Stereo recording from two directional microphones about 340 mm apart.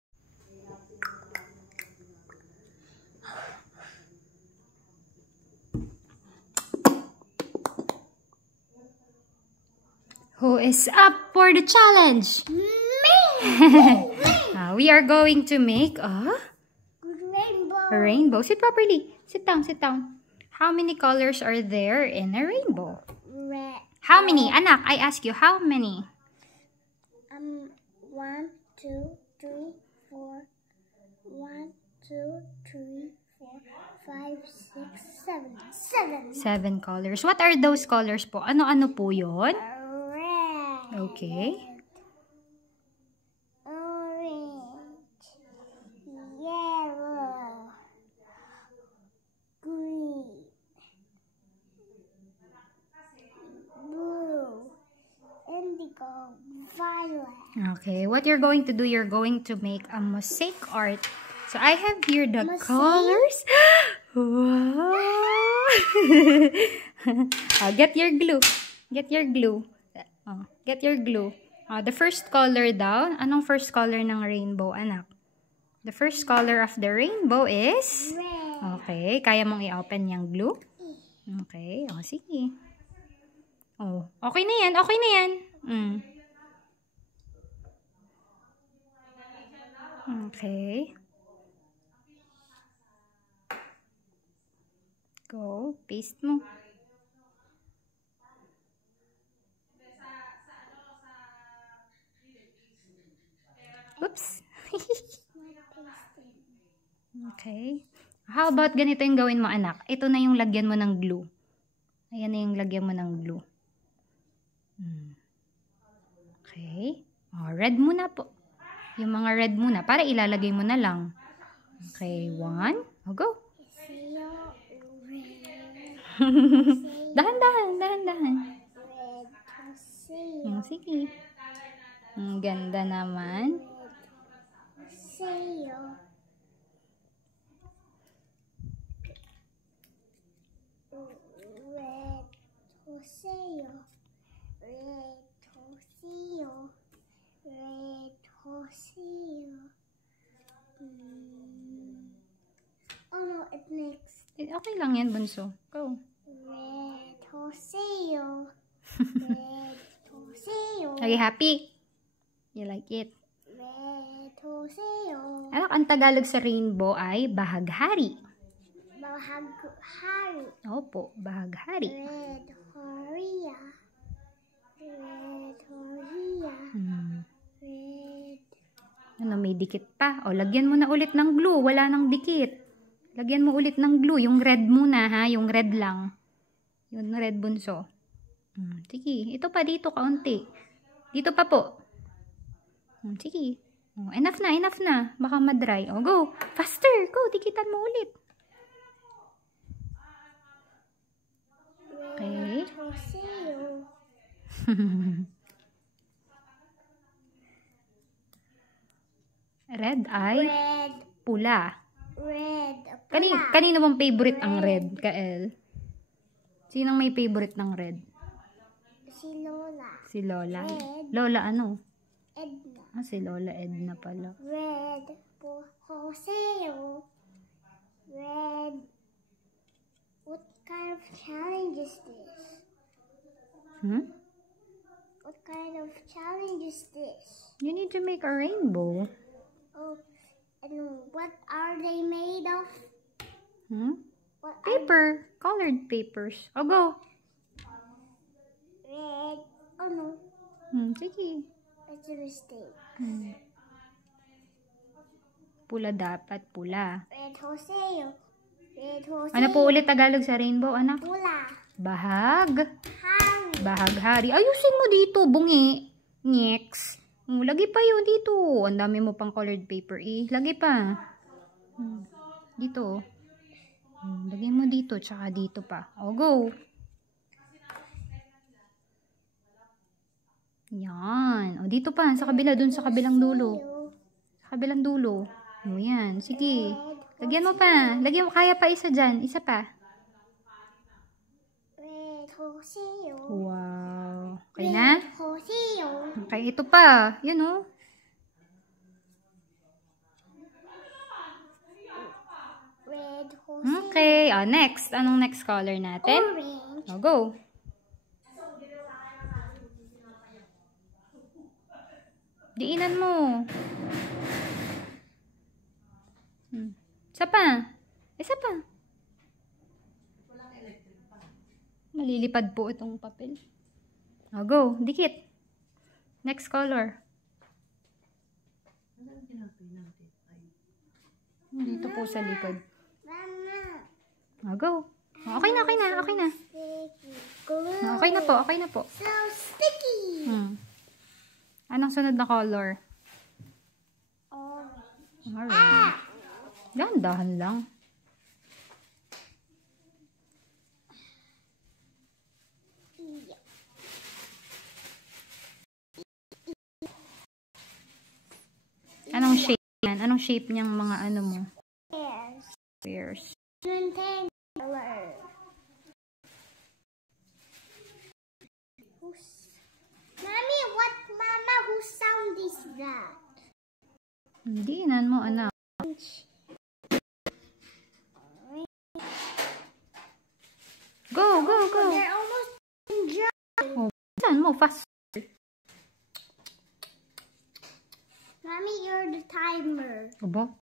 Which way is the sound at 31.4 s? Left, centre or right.
Centre.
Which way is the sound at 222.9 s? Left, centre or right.
Centre.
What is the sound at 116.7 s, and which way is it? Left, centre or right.
A woman's voice, centre.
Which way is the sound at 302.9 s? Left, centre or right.
Centre.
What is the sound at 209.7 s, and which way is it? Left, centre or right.
A woman's voice, centre.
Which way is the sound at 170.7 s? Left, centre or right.
Centre.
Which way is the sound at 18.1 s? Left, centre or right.
Centre.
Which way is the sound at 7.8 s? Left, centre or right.
Centre.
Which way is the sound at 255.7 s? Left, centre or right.
Centre.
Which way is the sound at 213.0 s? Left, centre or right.
Centre.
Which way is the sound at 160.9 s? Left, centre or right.
Centre.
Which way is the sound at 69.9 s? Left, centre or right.
Centre.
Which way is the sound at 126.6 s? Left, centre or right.
Centre.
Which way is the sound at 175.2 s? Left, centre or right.
Centre.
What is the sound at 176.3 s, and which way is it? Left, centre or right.
A woman's voice, centre.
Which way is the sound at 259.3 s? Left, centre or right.
Centre.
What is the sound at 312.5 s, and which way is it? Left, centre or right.
A woman's voice, centre.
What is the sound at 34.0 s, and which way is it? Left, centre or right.
A child's voice, centre.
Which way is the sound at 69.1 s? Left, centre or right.
Centre.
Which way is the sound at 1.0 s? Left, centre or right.
Centre.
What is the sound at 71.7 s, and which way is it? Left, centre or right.
A woman's voice, centre.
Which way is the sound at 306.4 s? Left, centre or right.
Centre.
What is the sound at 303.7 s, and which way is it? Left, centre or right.
A woman's voice, centre.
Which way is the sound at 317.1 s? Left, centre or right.
Centre.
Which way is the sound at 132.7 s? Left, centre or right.
Centre.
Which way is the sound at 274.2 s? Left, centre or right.
Centre.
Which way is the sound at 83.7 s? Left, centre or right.
Centre.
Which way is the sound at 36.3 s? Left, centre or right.
Centre.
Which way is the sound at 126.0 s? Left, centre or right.
Centre.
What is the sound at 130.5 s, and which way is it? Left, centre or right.
A woman's voice, centre.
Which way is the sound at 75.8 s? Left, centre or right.
Centre.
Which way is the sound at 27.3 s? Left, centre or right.
Left.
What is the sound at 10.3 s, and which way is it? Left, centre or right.
A woman's voice, centre.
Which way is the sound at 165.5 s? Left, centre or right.
Centre.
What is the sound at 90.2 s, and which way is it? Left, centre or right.
A woman's voice, centre.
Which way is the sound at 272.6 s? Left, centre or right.
Centre.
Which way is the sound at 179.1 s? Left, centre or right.
Centre.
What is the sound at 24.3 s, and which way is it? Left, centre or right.
Speech, centre.